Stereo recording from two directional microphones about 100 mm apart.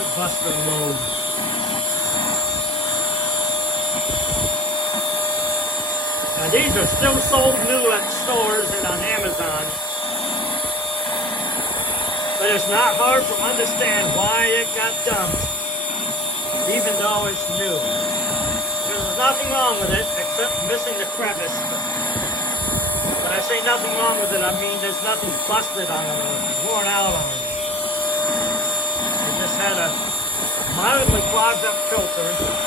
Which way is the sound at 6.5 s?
15° left (ahead or behind).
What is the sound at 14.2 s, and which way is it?
Speech, 15° left (ahead or behind).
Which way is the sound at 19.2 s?
15° left (ahead or behind).